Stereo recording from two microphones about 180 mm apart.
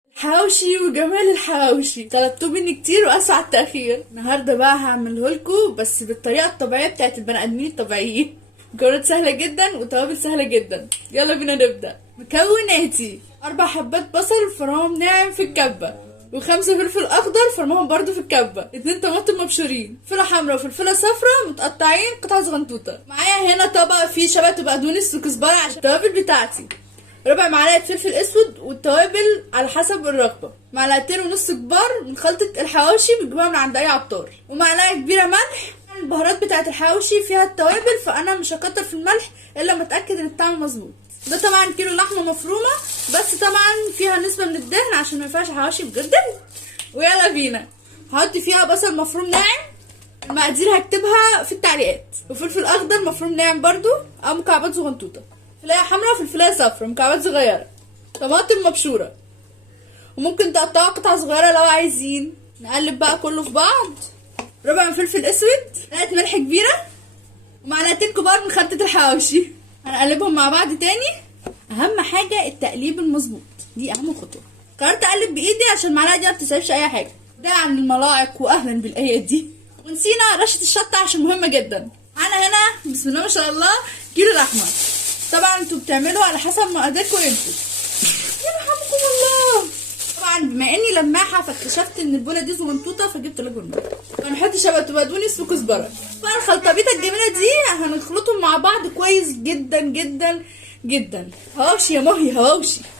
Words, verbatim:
حواوشي وجمال الحواوشي طلبتوه مني كتير واسف على التأخير. النهارده بقى هعمله لكم بس بالطريقة الطبيعية بتاعت البني ادمين الطبيعيين. مكونات سهلة جدا وتوابل سهلة جدا. يلا بينا نبدأ. مكوناتي اربع حبات بصل فرمهم ناعم في الكبة، وخمسة فلفل اخضر فرمهم برضو في الكبة، اتنين طماطم مبشورين، فلفلة حمرا وفلفلة صفرا متقطعين قطع صغنطوطة. معايا هنا طبق فيه شبت وبقدونس وكزبرة عشان التوابل بتاعتي، ربع معلقة فلفل اسود والتوابل على حسب الرغبة، معلقتين ونص كبار من خلطة الحواوشي بتجيبوها من عند اي عطار، ومعلقة كبيرة ملح. البهارات بتاعت الحواوشي فيها التوابل فانا مش هكتر في الملح الا ما اتاكد ان الطعم مظبوط. ده طبعا كيلو لحمه مفرومه بس طبعا فيها نسبه من الدهن عشان ما ينفعش حواوشي بجد. ويلا بينا. هحط فيها بصل مفروم ناعم، المقادير هكتبها في التعليقات، وفلفل اخضر مفروم ناعم برضو او مكعبات صغنطوطه، فلفلايه حمراء وفلفلايه صفرا مكعبات صغيره، طماطم مبشوره وممكن تقطعوا قطع صغيره لو عايزين. نقلب بقى كله في بعض. ربع فلفل اسود، معلقه ملح كبيره، ومعلقتين كبار من خلطه الحواوشي. هنقلبهم مع بعض تاني. اهم حاجه التقليب المظبوط، دي اهم خطوه. قررت اقلب بايدي عشان المعلقه دي ما بتسيبش اي حاجه. ده عن الملاعق واهلا بالايات دي. ونسينا رشه الشطه عشان مهمه جدا. انا هنا بسم الله ما شاء الله كيلو لحمه، طبعا انتوا بتعملوا على حسب مقاديركم انتوا. يرحمكم الله. طبعا بما اني لماحه فاكتشفت ان البوله دي صغنطوطه فجبت لها جنب. هنحط شبت وبقدونس وكزبره. بقى الخلطبيطه الجميله دي هنخلطهم مع بعض كويس جدا جدا جدا. هواوشي يا ماهي هواوشي.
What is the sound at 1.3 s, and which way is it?
A woman's voice, 40° left (ahead or behind).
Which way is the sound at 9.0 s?
40° left (ahead or behind).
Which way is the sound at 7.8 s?
40° left (ahead or behind).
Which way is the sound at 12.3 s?
15° right (ahead or behind).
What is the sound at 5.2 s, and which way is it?
Speech, 15° right (ahead or behind).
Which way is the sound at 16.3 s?
15° right (ahead or behind).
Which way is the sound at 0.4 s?
10° right (ahead or behind).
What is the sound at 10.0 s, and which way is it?
Speech, 15° right (ahead or behind).